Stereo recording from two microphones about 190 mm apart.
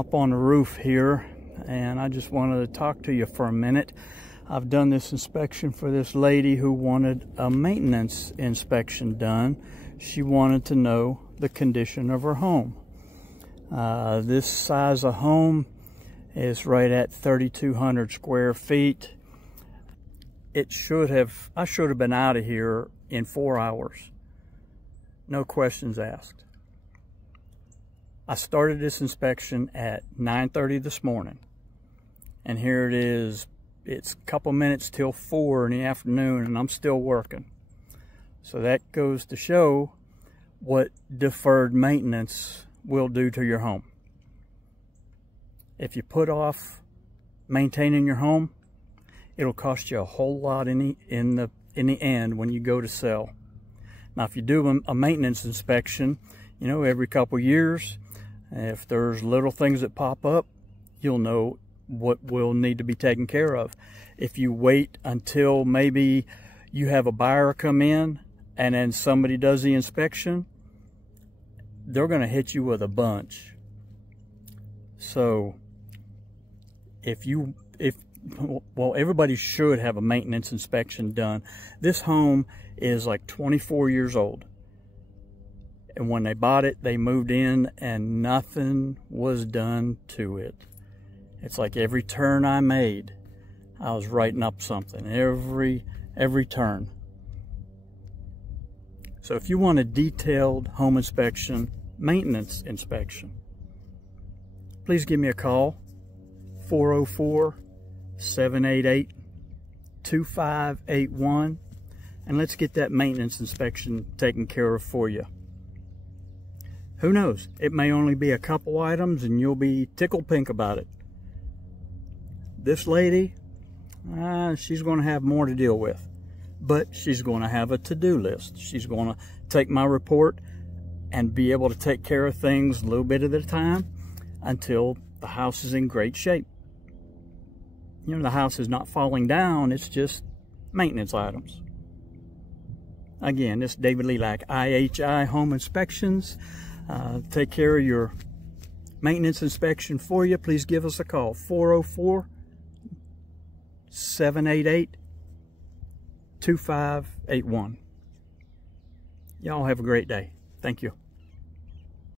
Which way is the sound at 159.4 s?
Centre (ahead or behind).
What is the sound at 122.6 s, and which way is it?
Speech, centre (ahead or behind).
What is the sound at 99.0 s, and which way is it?
Speech, 15° right (ahead or behind).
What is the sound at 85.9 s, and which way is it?
Speech, 10° right (ahead or behind).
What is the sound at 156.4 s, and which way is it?
Speech, 5° right (ahead or behind).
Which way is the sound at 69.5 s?
10° right (ahead or behind).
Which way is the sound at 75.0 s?
10° right (ahead or behind).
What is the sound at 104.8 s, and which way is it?
Speech, 10° right (ahead or behind).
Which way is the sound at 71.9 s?
10° right (ahead or behind).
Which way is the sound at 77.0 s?
10° right (ahead or behind).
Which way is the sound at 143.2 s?
Centre (ahead or behind).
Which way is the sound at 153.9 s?
Centre (ahead or behind).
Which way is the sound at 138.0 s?
5° right (ahead or behind).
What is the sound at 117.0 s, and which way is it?
Speech, 5° right (ahead or behind).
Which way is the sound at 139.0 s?
10° right (ahead or behind).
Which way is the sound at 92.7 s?
15° right (ahead or behind).